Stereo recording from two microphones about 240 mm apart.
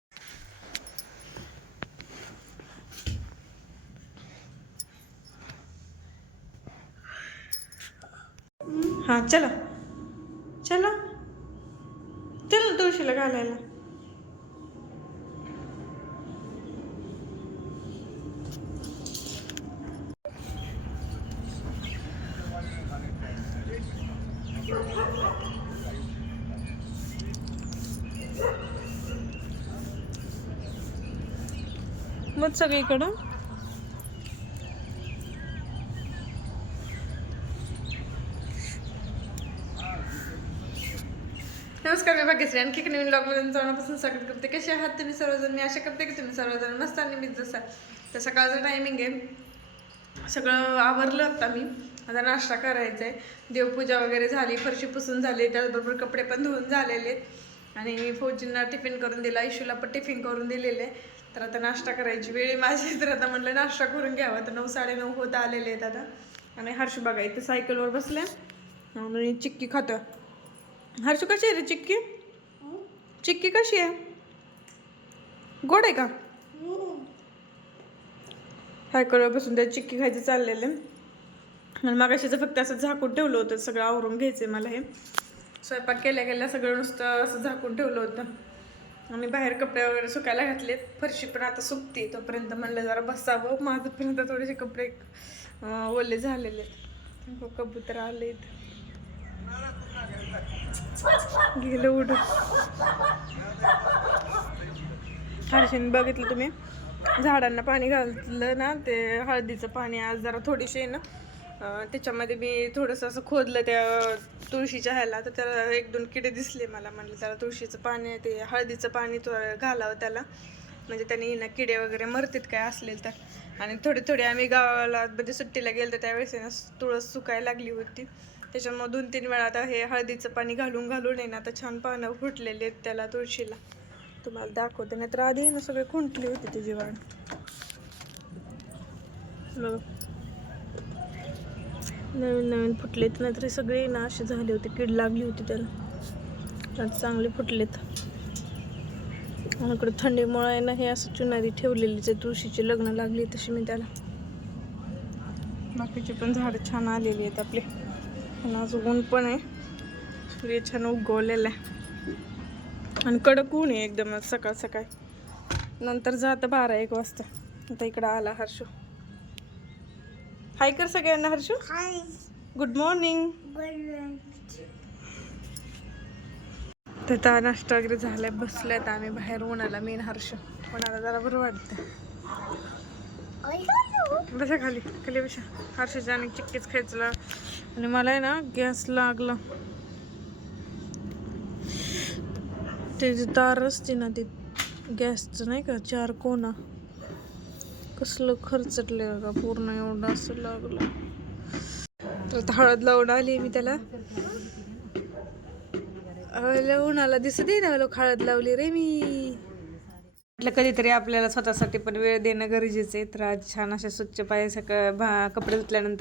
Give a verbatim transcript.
हां चला चला चल तुळशीला घालायला. मग सगळीकडं नमस्कार, मी भाग्यश्री आणखी नवीन ब्लॉगमध्ये जाण्यापासून स्वागत करते. कसे आहात तुम्ही सर्वजण? मी आशा करते की तुम्ही सर्वजण मस्त आणि मी जसा तर सकाळचं टायमिंग आहे, सगळं आवरलं आता. मी आता नाश्ता करायचा आहे, देवपूजा वगैरे झाली, फरशी पुसून झाली, त्याचबरोबर कपडे पण धुवून झालेले आहेत आणि फौजींना टिफिन करून दिला, इशूला पण टिफिन करून दिलेले. तर आता नाश्ता करायची वेळ माझी, तर आता म्हटलं नाश्ता करून घ्यावा. तर नऊ साडेनऊ होत आलेले आहेत आता. आणि हर्षू बघा इथे सायकलवर बसल्या आणि चिक्की खातं. हर्षू कशी आहे रे चिक्की? चिक्की कशी आहे? गोड आहे का? सायकलवर बसून त्या चिक्की खायचं चाललेलं आहे. आणि मागाशीचं फक्त असं झाकून ठेवलं होतं, सगळं आवरून घ्यायचं आहे मला. हे स्वयंपाक केल्या गेल्या सगळं नुसतं असं झाकून ठेवलं होतं. आम्ही बाहेर कपडे वगैरे सुकायला घातलेत, फरशी पण आता सुकते. तोपर्यंत म्हणलं जरा बसावं, माझंपर्यंत थोडेसे कपडे ओले झालेले आहेत. कबूतर आलेत, गेलं उडून. हर्षीने बघितलं तुम्ही झाडांना पाणी घातलं ना, ते हळदीचं पाणी आज जरा थोडीशी आहे ना, त्याच्यामध्ये मी थोडंसं असं खोदलं त्या तुळशीच्या ह्याला, तर त्याला एक दोन किडे दिसले मला. म्हटलं त्याला तुळशीचं पाणी, ते हळदीचं पाणी तो घालावं त्याला, म्हणजे त्याने ना किडे वगैरे मरतात काय असले तर. आणि थोडी थोडी आम्ही गावाला म्हणजे सुट्टीला गेलो तर त्यावेळेस ना तुळस सुकायला लागली होती, त्याच्यामुळे दोन तीन वेळा आता हे हळदीचं पाणी घालून घालून आहे ना आता छान पानं फुटलेले आहेत त्याला तुळशीला. तुम्हाला दाखवते, नाही तर आधी ना सगळे खुंटली होती त्याची वाढ. बघ नवीन नवीन फुटलेत, नाहीतर सगळे ना असे झाले होते, कीड लागली होती त्याला. आज चांगले फुटलेत. इकडे थंडीमुळे ना हे असं चुनारी ठेवलेलीच आहे, तुळशीची लग्न लागली तशी मी त्याला. बाकीचे पण झाडं छान आलेली आहेत आपले. आणि आज ऊन पण आहे, सूर्य छान उगवलेला आहे आणि कडक ऊन आहे एकदम सकाळ सकाळ. नंतर जातं बारा एक वाजता. आता इकडं आला हर्षू. हाय कर सगळ्यांना हर्षू. हाय, गुड मॉर्निंग. तर नाश्ता वगैरे झालाय, बसलोय आता आम्ही बाहेर उन्हाला. मेन हर्षू उन्हाला जरा बरं वाटतं. बसा खाली खाली बसा. हर्षूच्या आणि चिक्कीच खायचं आणि मला आहे ना गॅस लागला. त्याची तार असते ना ती गॅसचं नाही का, चार कोना, कसलं खर्चटले का पूर्ण एवढं असं लागलं. तर आता हळद लावून आली मी त्याला. उन्हाला दिसत आहे ना लोक हळद लावली रे मी. म्हटलं कधीतरी आपल्याला स्वतःसाठी पण वेळ देणं गरजेचं आहे. तर आज छान अशा स्वच्छ पाय सकाळ भा कपडे धुतल्यानंतर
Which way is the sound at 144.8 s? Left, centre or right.
Centre.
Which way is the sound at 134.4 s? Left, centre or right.
Centre.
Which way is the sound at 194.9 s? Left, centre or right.
Centre.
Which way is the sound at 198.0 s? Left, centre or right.
Centre.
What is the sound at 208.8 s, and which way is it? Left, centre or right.
Speech, centre.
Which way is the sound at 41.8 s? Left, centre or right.
Centre.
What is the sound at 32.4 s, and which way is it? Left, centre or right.
Speech, centre.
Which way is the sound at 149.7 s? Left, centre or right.
Centre.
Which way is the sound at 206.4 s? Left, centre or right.
Centre.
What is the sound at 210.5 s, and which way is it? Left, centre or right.
Speech, centre.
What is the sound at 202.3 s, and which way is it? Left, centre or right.
Speech, right.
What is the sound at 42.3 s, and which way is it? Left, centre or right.
A woman's voice, centre.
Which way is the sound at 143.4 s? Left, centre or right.
Right.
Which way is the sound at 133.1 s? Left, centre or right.
Centre.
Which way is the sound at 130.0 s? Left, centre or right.
Centre.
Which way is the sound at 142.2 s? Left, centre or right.
Centre.